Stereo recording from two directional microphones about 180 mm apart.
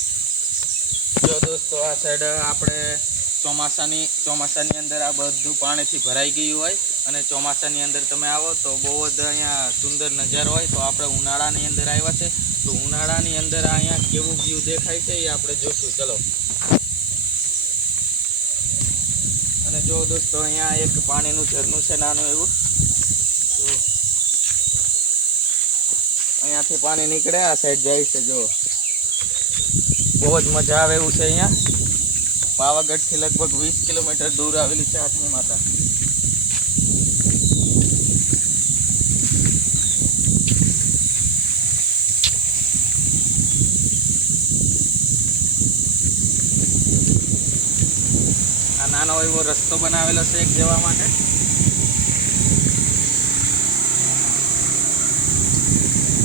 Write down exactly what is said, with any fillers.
જો દોસ્તો આ સાઈડ આપણે ચોમાસાની ચોમાસાની અંદર આ બધું પાણીથી ભરાઈ ગયું હોય અને ચોમાસાની અંદર તમે આવો તો બહુ જ અહીંયા સુંદર નજારો હોય. તો આપણે ઉનાળાની અંદર આવ્યા છે તો ઉનાળાની અંદર અહીંયા કેવું વ્યૂ દેખાય છે એ આપણે જોશું. ચલો. અને જો દોસ્તો અહીંયા એક પાણીનું ઝરણું છે નાનું એવું. જો અહીંયાથી પાણી નીકળે આ સાઈડ જાય છે. જો બહુ જ મજા આવે એવું છે. અહીંયા પાવાગઢથી લગભગ વીસ કિલોમીટર દૂર આવેલી છે હાથની માતા. આ નાનો એવો રસ્તો બનાવેલો છે એક જવા માટે.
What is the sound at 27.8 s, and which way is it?
Speech, 40° left (ahead or behind).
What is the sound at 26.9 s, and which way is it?
Speech, 25° left (ahead or behind).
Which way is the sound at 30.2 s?
Centre (ahead or behind).